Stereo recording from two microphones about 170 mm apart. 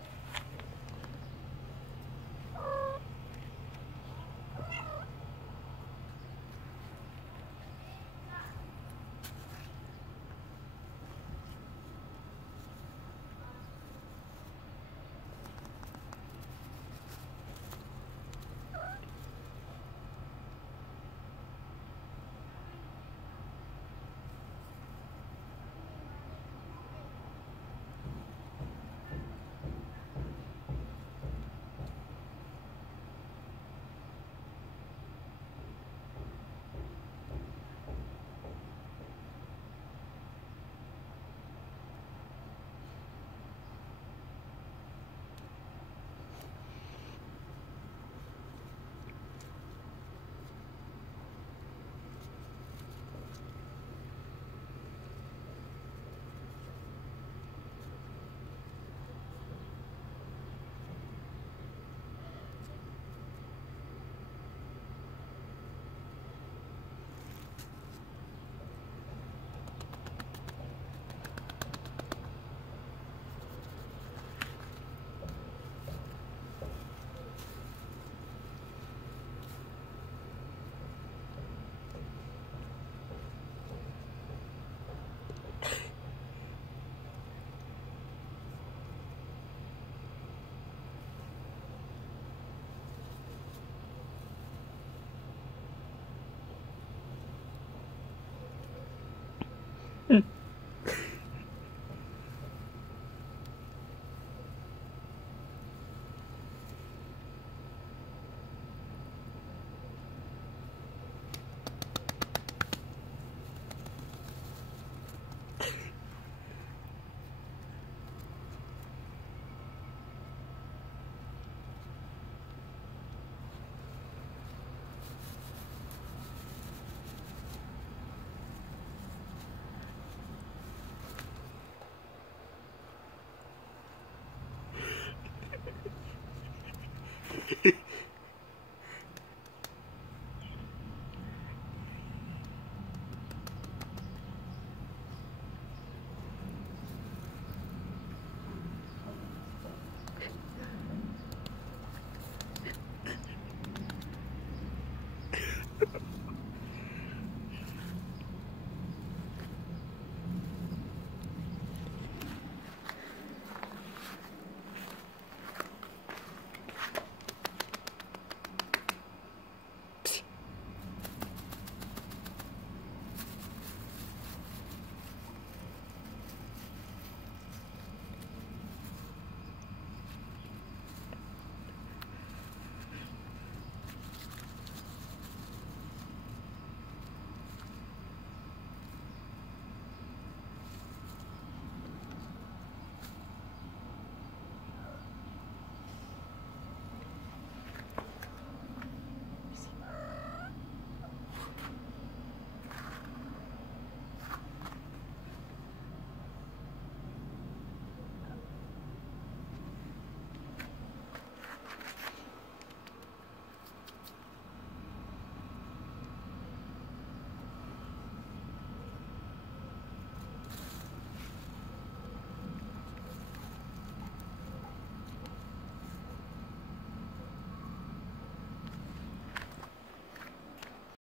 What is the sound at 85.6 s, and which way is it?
Throat clearing, 30° left (ahead or behind).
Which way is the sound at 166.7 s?
15° right (ahead or behind).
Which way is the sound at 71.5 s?
5° right (ahead or behind).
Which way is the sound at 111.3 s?
25° left (ahead or behind).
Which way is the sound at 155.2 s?
45° left (ahead or behind).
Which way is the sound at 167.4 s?
Centre (ahead or behind).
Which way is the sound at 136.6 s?
35° left (ahead or behind).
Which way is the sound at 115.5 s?
40° left (ahead or behind).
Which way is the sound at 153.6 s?
Centre (ahead or behind).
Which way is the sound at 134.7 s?
35° left (ahead or behind).